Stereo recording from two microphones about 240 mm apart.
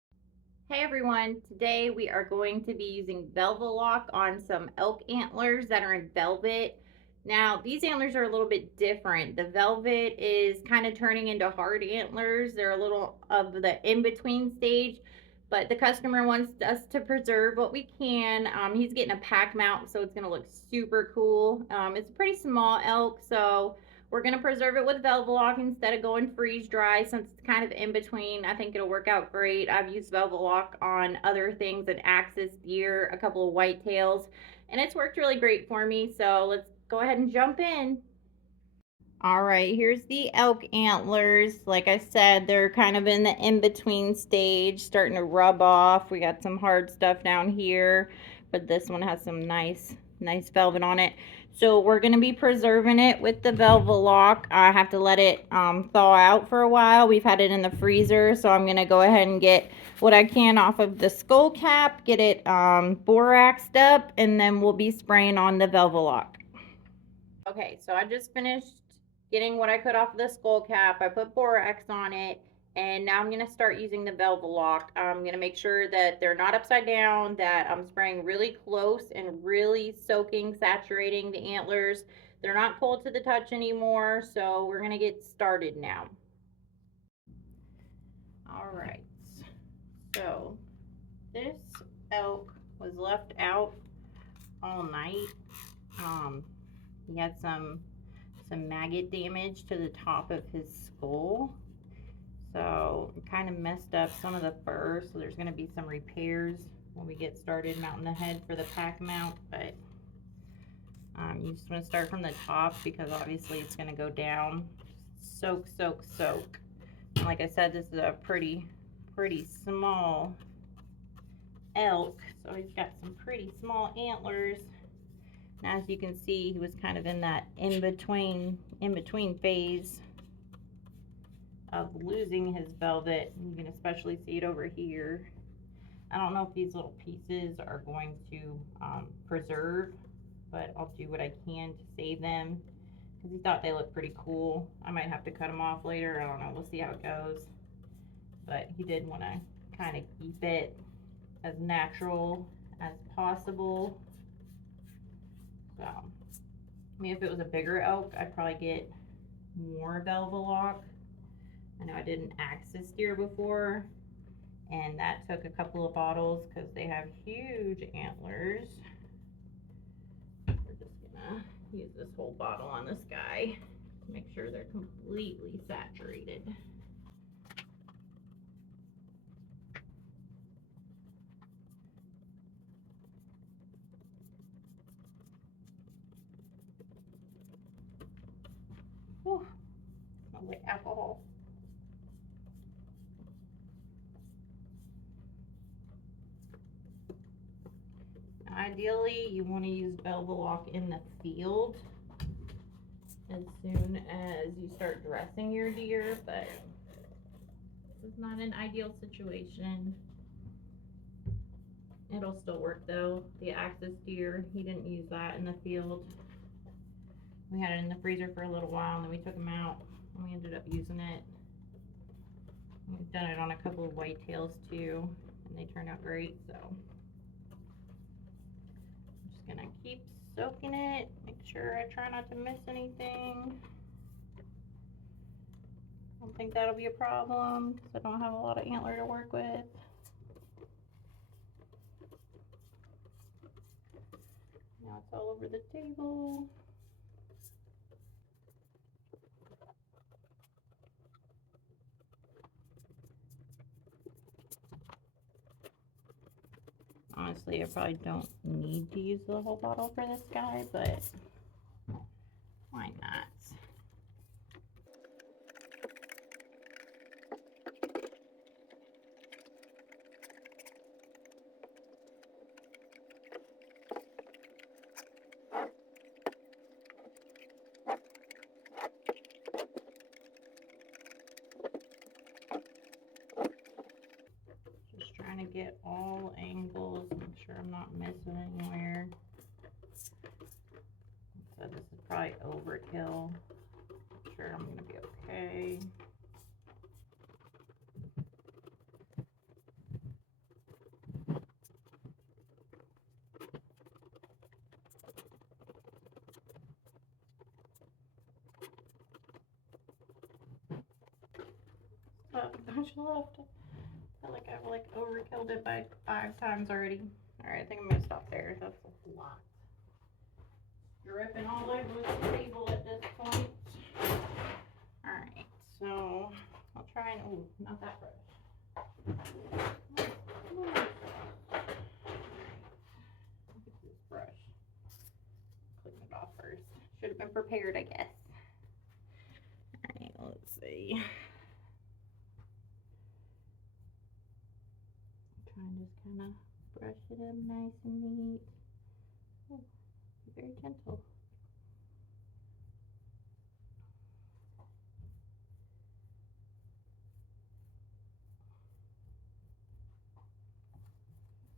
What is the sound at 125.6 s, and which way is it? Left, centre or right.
Speech, left.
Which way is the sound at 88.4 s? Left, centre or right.
Left.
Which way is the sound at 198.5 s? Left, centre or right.
Left.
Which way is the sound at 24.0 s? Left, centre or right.
Right.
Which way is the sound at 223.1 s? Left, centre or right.
Left.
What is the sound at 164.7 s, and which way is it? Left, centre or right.
Speech, left.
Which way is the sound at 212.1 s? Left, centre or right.
Left.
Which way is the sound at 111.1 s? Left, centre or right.
Left.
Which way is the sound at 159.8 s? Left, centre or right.
Left.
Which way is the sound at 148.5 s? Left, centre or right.
Left.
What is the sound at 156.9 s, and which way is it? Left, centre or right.
Speech, left.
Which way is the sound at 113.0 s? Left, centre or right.
Left.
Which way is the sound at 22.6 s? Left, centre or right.
Centre.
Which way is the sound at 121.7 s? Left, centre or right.
Left.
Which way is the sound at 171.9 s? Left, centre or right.
Left.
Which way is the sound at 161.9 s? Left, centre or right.
Left.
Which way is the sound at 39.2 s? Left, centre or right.
Centre.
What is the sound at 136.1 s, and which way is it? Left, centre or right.
Speech, left.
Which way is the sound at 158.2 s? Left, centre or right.
Left.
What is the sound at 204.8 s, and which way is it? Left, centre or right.
Speech, left.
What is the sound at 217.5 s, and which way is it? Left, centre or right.
Speech, left.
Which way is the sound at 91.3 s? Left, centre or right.
Left.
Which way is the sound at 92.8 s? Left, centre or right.
Left.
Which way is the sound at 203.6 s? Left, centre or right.
Left.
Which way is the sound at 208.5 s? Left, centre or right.
Left.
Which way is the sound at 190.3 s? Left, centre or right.
Left.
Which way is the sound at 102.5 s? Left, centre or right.
Left.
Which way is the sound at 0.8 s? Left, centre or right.
Centre.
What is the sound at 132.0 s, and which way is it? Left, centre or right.
Speech, left.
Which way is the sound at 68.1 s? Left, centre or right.
Centre.